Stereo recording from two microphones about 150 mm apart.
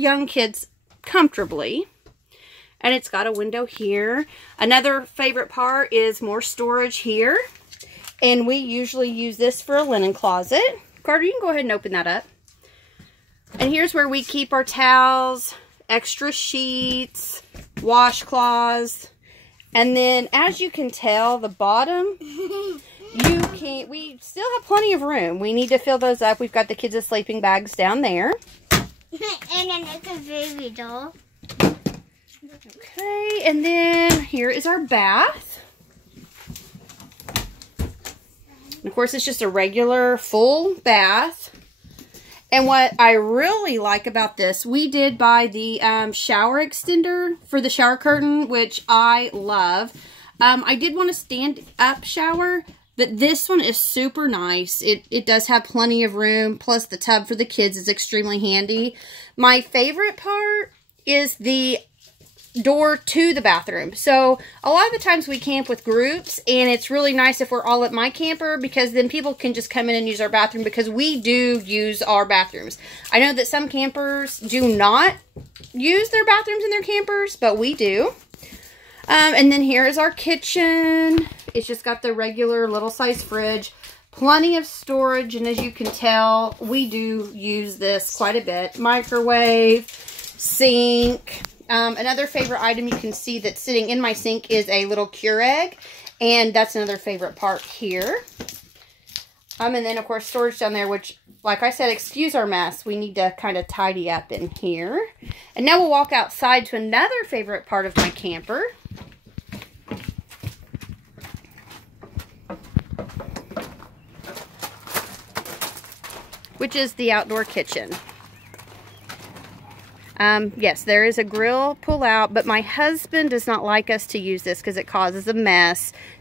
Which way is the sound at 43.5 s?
15° right (ahead or behind).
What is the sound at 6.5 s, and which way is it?
Speech, 25° left (ahead or behind).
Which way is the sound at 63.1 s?
5° right (ahead or behind).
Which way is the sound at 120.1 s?
10° right (ahead or behind).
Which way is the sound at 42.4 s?
5° left (ahead or behind).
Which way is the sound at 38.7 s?
Centre (ahead or behind).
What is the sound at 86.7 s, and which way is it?
Speech, 15° left (ahead or behind).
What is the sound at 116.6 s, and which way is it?
Speech, 5° right (ahead or behind).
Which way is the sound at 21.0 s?
20° left (ahead or behind).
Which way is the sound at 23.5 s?
15° left (ahead or behind).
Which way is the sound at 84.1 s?
10° left (ahead or behind).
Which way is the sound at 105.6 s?
5° right (ahead or behind).